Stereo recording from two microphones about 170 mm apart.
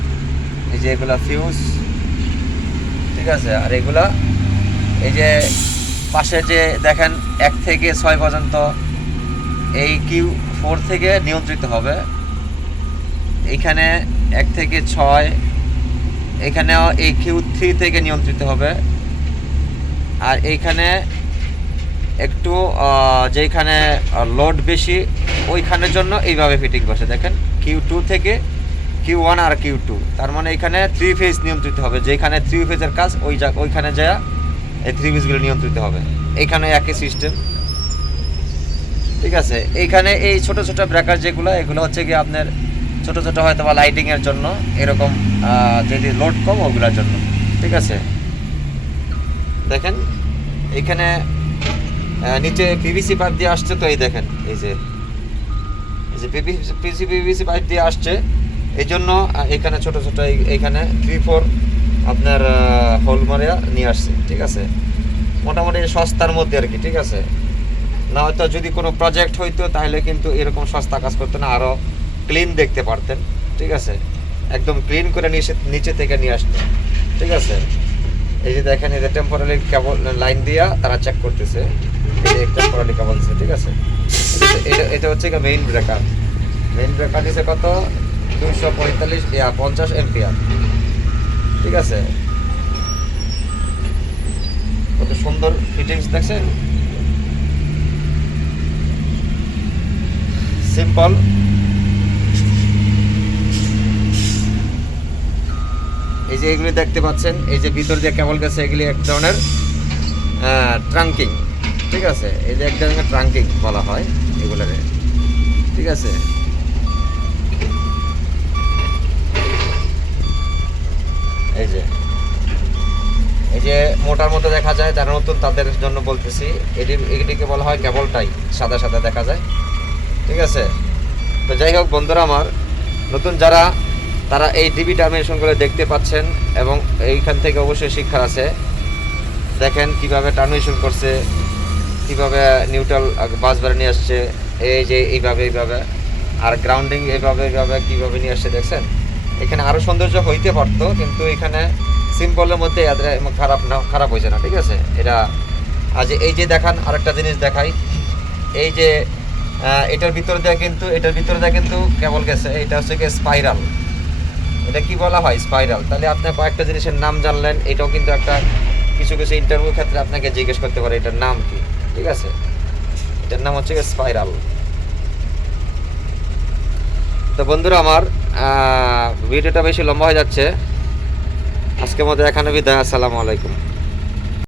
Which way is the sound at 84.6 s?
10° right (ahead or behind).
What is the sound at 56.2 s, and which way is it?
Speech, centre (ahead or behind).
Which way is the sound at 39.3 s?
10° left (ahead or behind).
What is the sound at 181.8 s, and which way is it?
Speech, 10° left (ahead or behind).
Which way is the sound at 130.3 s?
Centre (ahead or behind).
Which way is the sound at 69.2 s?
5° left (ahead or behind).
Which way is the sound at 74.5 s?
Centre (ahead or behind).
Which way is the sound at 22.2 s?
5° left (ahead or behind).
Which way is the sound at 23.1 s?
5° left (ahead or behind).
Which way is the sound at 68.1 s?
Centre (ahead or behind).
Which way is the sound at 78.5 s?
10° right (ahead or behind).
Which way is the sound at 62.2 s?
5° right (ahead or behind).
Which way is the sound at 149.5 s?
Centre (ahead or behind).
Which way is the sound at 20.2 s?
5° left (ahead or behind).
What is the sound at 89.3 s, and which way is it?
Speech, 15° right (ahead or behind).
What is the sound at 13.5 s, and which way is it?
Speech, 5° left (ahead or behind).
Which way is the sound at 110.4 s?
10° left (ahead or behind).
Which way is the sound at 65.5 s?
5° right (ahead or behind).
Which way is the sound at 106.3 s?
15° left (ahead or behind).